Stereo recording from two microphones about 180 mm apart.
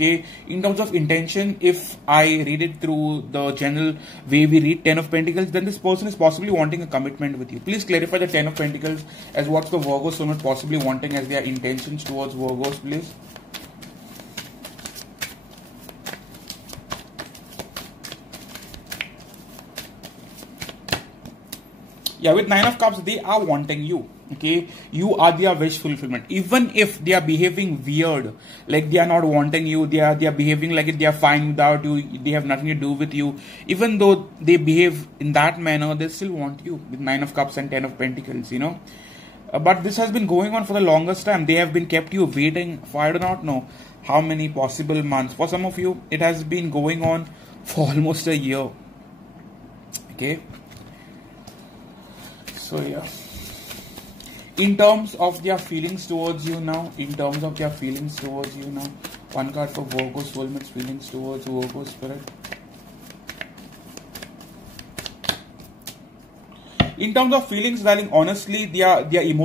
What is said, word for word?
Okay, in terms of intention, if I read it through the general way we read Ten of Pentacles, then this person is possibly wanting a commitment with you. Please clarify the Ten of Pentacles as what's the Virgo soulmate possibly wanting as their intentions towards Virgos, please. Yeah, with Nine of Cups, they are wanting you. Okay, you are their wish fulfillment. Even if they are behaving weird, like they are not wanting you, they are they are behaving like they are fine without you, they have nothing to do with you. Even though they behave in that manner, they still want you with Nine of Cups and Ten of Pentacles, you know. Uh, but this has been going on for the longest time. They have been kept you waiting for I do not know how many possible months. For some of you, it has been going on for almost a year. Okay. So yeah. In terms of their feelings towards you now, in terms of their feelings towards you now, one card for Virgo soulmates feelings towards Virgo spirit. In terms of feelings, darling, honestly, they are they are emotional.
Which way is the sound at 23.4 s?
20° right (ahead or behind).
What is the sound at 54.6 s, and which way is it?
Speech, 20° right (ahead or behind).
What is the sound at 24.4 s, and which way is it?
Speech, 15° left (ahead or behind).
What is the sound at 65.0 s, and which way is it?
Camera, 40° right (ahead or behind).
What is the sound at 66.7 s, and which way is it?
Speech, 20° right (ahead or behind).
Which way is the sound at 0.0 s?
15° right (ahead or behind).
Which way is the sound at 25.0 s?
20° right (ahead or behind).